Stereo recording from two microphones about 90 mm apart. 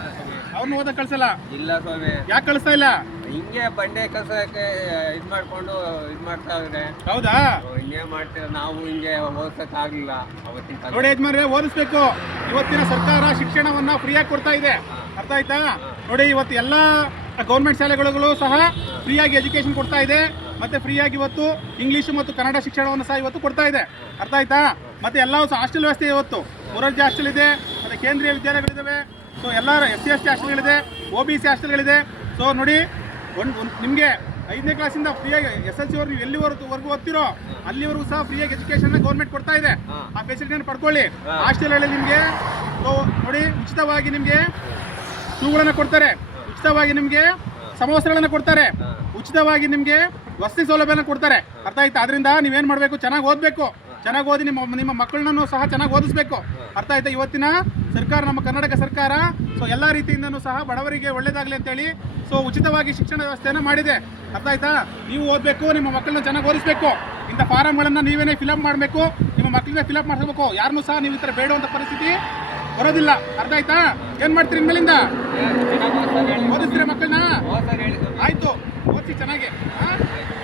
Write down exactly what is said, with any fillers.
ಅವ್ರನ್ನ ಓದಕ್ಕೆ ಕಳ್ಸಲ್ಲ? ಇಲ್ಲ ಸ್ವಾಮಿ. ಯಾಕೆ ಕಳಿಸ್ತಾ ಇಲ್ಲ? ಹಿಂಗೆ ಬಂಡೆ ಕಸಕ್ಕೆ ಇದು ಮಾಡ್ಕೊಂಡು ಇದು ಮಾಡ್ತಾ ಇದ್ರೆ. ಹೌದಾ? ಹಿಂಗೆ ಮಾಡ್ತೀರ. ನಾವು ಹಿಂಗೆ ಓದಿಸಕ್ ಆಗ್ಲಿಲ್ಲ ಅವತ್ತಿನ. ನೋಡಿ ಯಜಮಾನ್ರೆ, ಓದಿಸ್ಬೇಕು. ಇವತ್ತಿನ ಸರ್ಕಾರ ಶಿಕ್ಷಣವನ್ನ ಫ್ರೀಯಾಗಿ ಕೊಡ್ತಾ ಇದೆ, ಅರ್ಥ ಆಯ್ತಾ? ನೋಡಿ ಇವತ್ತು ಎಲ್ಲ ಗೌರ್ಮೆಂಟ್ ಶಾಲೆಗಳು ಸಹ ಫ್ರೀಯಾಗಿ ಎಜುಕೇಶನ್ ಕೊಡ್ತಾ ಇದೆ, ಮತ್ತೆ ಫ್ರೀಯಾಗಿ ಇವತ್ತು ಇಂಗ್ಲೀಷು ಮತ್ತು ಕನ್ನಡ ಶಿಕ್ಷಣವನ್ನು ಸಹ ಇವತ್ತು ಕೊಡ್ತಾ ಇದೆ, ಅರ್ಥ ಆಯ್ತಾ? ಮತ್ತೆ ಎಲ್ಲ ಹಾಸ್ಟೆಲ್ ವ್ಯವಸ್ಥೆ ಇವತ್ತು ಮೊರಾರ್ಜಿ ಹಾಸ್ಟೆಲ್ ಇದೆ, ಮತ್ತೆ ಕೇಂದ್ರೀಯ ವಿದ್ಯಾಲಯಗಳಿದ್ದಾವೆ, ಸೊ ಎಲ್ಲ S C S T ಹಾಸ್ಟೆಲ್ಗಳಿದೆ, O B C ಹಾಸ್ಟೆಲ್ಗಳಿದೆ. So ನೋಡಿ, ಒಂದು ನಿಮಗೆ ಐದನೇ ಕ್ಲಾಸಿಂದ ಫ್ರೀಯಾಗಿ ಎಸ್ ಎಲ್ ಸಿ ಅವ್ರು ನೀವು ಎಲ್ಲಿವರೆಗೂ ಓದ್ತಿರೋ ಅಲ್ಲಿವರೆಗೂ ಸಹ ಫ್ರೀಯಾಗಿ ಎಜುಕೇಶನ್ ಗೌರ್ಮೆಂಟ್ ಕೊಡ್ತಾ ಇದೆ. ಆ ಫೆಸಿಲಿಟಿಯನ್ನು ಪಡ್ಕೊಳ್ಳಿ. ಹಾಸ್ಟೆಲ್ಗಳಲ್ಲಿ ನಿಮಗೆ ನೋಡಿ ಉಚಿತವಾಗಿ ನಿಮಗೆ ಶೂಗಳನ್ನು ಕೊಡ್ತಾರೆ, ಉಚಿತವಾಗಿ ನಿಮಗೆ ಸಮವಸ್ತ್ರಗಳನ್ನು ಕೊಡ್ತಾರೆ, ಉಚಿತವಾಗಿ ನಿಮಗೆ ವಸತಿ ಸೌಲಭ್ಯನ ಕೊಡ್ತಾರೆ, ಅರ್ಥ ಆಯ್ತಾ? ಅದರಿಂದ ನೀವೇನು ಮಾಡಬೇಕು, ಚೆನ್ನಾಗಿ ಓದಬೇಕು, ಚೆನ್ನಾಗಿ ಓದಿ ನಿಮ್ಮ ನಿಮ್ಮ ಮಕ್ಕಳನ್ನು ಸಹ ಚೆನ್ನಾಗಿ ಓದಿಸ್ಬೇಕು, ಅರ್ಥ ಆಯ್ತಾ? ಇವತ್ತಿನ ಸರ್ಕಾರ, ನಮ್ಮ ಕರ್ನಾಟಕ ಸರ್ಕಾರ, ಸೊ ಎಲ್ಲ ರೀತಿಯಿಂದನೂ ಸಹ ಬಡವರಿಗೆ ಒಳ್ಳೇದಾಗಲಿ ಅಂತೇಳಿ ಸೊ ಉಚಿತವಾಗಿ ಶಿಕ್ಷಣ ವ್ಯವಸ್ಥೆಯನ್ನು ಮಾಡಿದೆ, ಅರ್ಥ ಆಯ್ತಾ? ನೀವು ಓದಬೇಕು, ನಿಮ್ಮ ಮಕ್ಕಳನ್ನ ಚೆನ್ನಾಗಿ ಓದಿಸ್ಬೇಕು. ಇಂಥ ಫಾರಮ್ಗಳನ್ನು ನೀವೇನೇ ಫಿಲಪ್ ಮಾಡಬೇಕು, ನಿಮ್ಮ ಮಕ್ಕಳನ್ನ ಫಿಲಪ್ ಮಾಡಿಸ್ಬೇಕು. ಯಾರನ್ನೂ ಸಹ ನೀವು ಈ ಥರ ಬೇಡುವಂಥ ಪರಿಸ್ಥಿತಿ ಬರೋದಿಲ್ಲ, ಅರ್ಥ ಆಯ್ತಾ? ಏನು ಮಾಡ್ತೀರಿ ಇನ್ಮೇಲಿಂದ? ಓದಿಸ್ತೀರಾ ಮಕ್ಕಳನ್ನ? ಆಯಿತು, ಓದಿಸಿ ಚೆನ್ನಾಗಿ. ಹಾಂ.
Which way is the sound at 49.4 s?
50° left (ahead or behind).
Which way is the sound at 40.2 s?
45° left (ahead or behind).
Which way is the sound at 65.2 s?
90° left.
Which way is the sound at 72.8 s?
65° left (ahead or behind).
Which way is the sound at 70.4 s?
65° left (ahead or behind).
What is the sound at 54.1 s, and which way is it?
A man's voice, 55° left (ahead or behind).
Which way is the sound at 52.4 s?
55° left (ahead or behind).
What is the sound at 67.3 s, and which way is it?
Speech, 60° left (ahead or behind).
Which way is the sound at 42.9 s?
45° left (ahead or behind).